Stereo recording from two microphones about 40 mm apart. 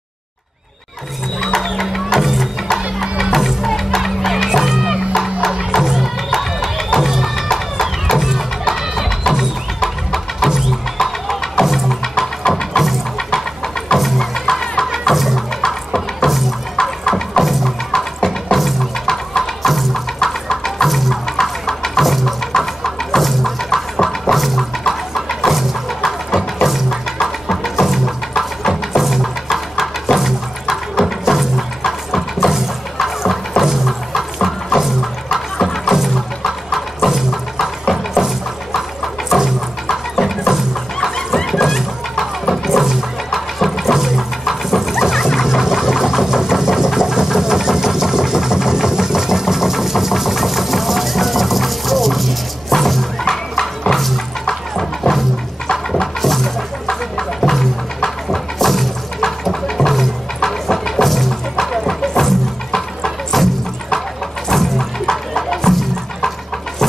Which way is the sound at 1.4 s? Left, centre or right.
Centre.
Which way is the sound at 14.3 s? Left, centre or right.
Centre.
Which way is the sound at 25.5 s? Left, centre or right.
Centre.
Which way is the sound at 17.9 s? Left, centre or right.
Centre.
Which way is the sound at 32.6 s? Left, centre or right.
Centre.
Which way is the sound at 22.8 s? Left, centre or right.
Centre.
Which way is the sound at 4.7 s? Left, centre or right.
Centre.